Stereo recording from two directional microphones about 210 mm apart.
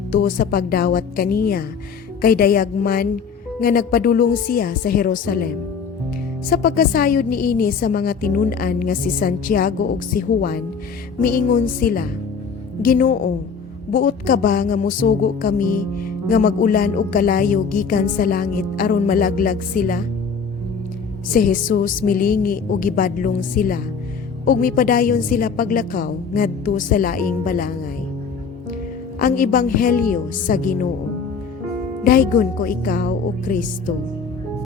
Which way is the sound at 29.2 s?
40° left (ahead or behind).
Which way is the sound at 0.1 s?
40° left (ahead or behind).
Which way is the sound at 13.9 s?
40° left (ahead or behind).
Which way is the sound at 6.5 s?
45° left (ahead or behind).